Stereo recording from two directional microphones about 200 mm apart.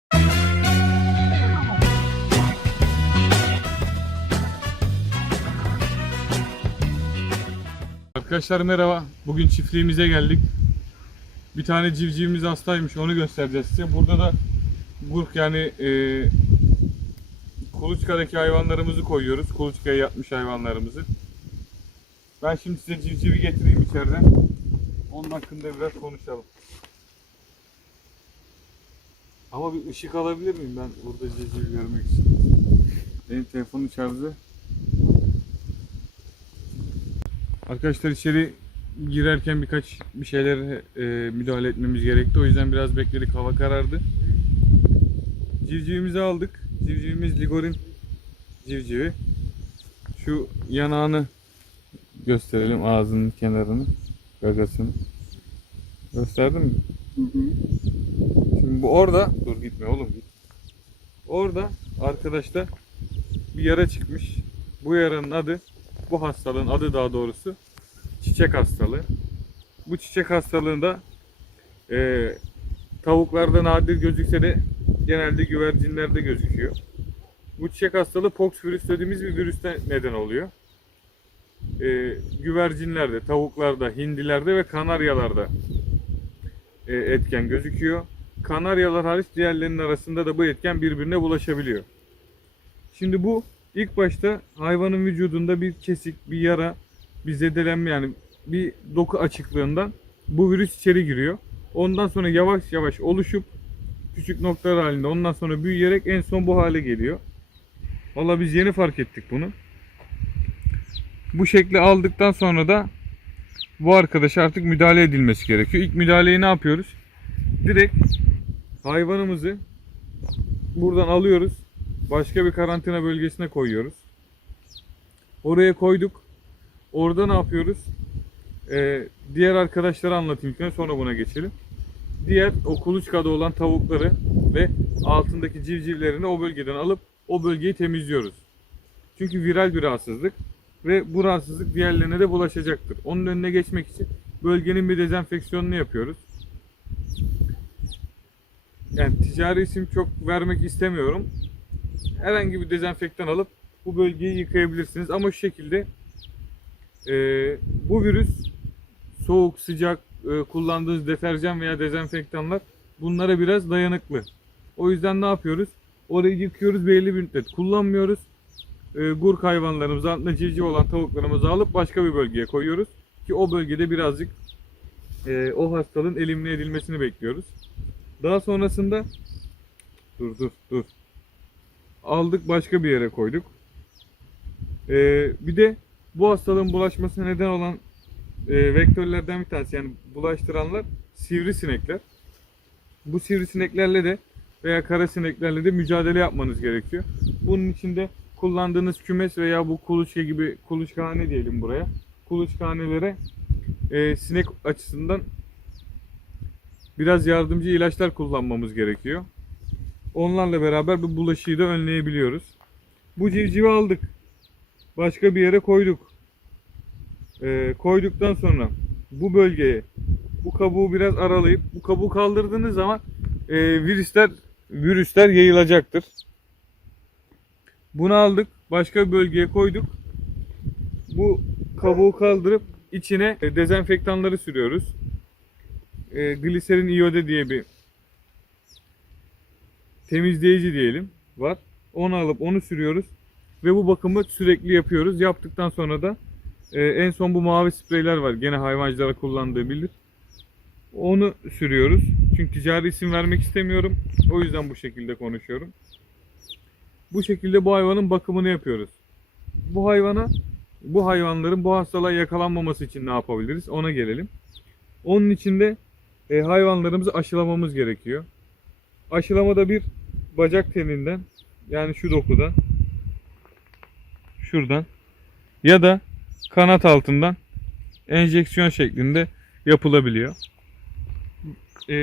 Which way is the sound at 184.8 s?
5° right (ahead or behind).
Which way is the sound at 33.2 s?
5° right (ahead or behind).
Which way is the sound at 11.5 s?
5° right (ahead or behind).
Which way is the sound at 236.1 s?
Centre (ahead or behind).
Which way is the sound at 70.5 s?
5° right (ahead or behind).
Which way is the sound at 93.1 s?
Centre (ahead or behind).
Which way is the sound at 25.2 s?
5° left (ahead or behind).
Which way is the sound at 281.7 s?
5° right (ahead or behind).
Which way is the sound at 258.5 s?
Centre (ahead or behind).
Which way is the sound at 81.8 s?
Centre (ahead or behind).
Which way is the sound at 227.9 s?
5° right (ahead or behind).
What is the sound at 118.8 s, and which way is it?
Speech, 10° right (ahead or behind).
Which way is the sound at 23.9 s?
10° left (ahead or behind).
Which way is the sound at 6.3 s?
Centre (ahead or behind).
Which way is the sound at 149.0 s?
Centre (ahead or behind).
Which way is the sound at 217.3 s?
5° right (ahead or behind).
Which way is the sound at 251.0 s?
10° right (ahead or behind).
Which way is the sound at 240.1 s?
Centre (ahead or behind).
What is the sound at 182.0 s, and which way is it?
A man's voice, 5° right (ahead or behind).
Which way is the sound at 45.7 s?
Centre (ahead or behind).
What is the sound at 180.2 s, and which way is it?
Speech, centre (ahead or behind).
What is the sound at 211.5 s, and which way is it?
Speech, 5° right (ahead or behind).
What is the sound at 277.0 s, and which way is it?
Speech, 25° right (ahead or behind).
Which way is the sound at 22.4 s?
Centre (ahead or behind).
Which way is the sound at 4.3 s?
Centre (ahead or behind).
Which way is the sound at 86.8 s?
10° right (ahead or behind).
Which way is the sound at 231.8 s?
5° right (ahead or behind).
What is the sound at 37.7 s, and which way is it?
Speech, centre (ahead or behind).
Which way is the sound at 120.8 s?
5° right (ahead or behind).